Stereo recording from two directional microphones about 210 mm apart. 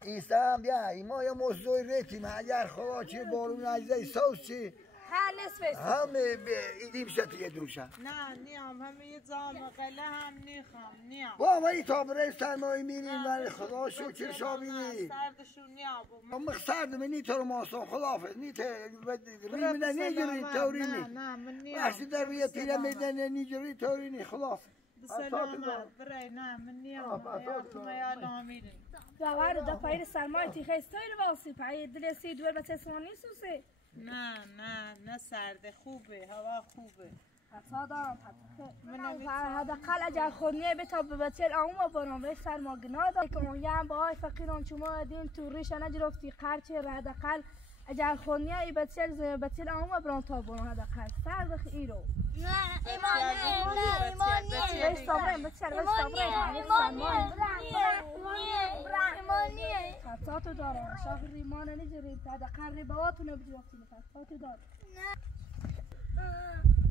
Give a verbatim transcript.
ایسا هم بیا ایما یا مزدوی ریتیم اگر خواه چی بارون عزیزه سوس چی ها نصف همه ایدیم شتیه دروشم نه نیام همه یه زامقله هم نیخم نیام با ولی تا برای سرمایی میریم ولی خدا شکر شابینی سردشون نیام من سرد منی تو رو ماستم خداحافظ نی ریمونه نیگری تورینی نه نه من نیام وقتی در روی پیره میدنه نیگری تورینی خداحافظ بسلامت برای نه من نیام حیاتم یا لامیرین باور دا پایر سرمای تی خیستای رو واسی پای دل سی دور بچه سوانی سوسه نه نه نه سرده خوبه هوا خوبه حتا دارم من حداقل اگر خونیه بتا به بچه آمو برام به سرما گنا داد که اون یه با های فقیران شما دیم تو ریش نجرفتی قرچه حداقل اگر خونیه ای بچه بچه آمو برام تا برام حداقل سرد خیرو نه ایمان نه ایمان نه بچه صبرم بچه بچه صبرم ایمان نه ایمان نه حتا دارم شاخ ایمان نجرید حداقل رباطونو بجرفتی حتا دارم نه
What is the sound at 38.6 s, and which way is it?
A man's voice, 15° left (ahead or behind).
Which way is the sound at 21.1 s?
20° left (ahead or behind).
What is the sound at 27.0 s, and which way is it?
Speech, 10° left (ahead or behind).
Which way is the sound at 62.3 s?
20° left (ahead or behind).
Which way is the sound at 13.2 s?
20° left (ahead or behind).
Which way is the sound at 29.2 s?
30° left (ahead or behind).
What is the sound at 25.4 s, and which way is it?
A man's voice, 30° left (ahead or behind).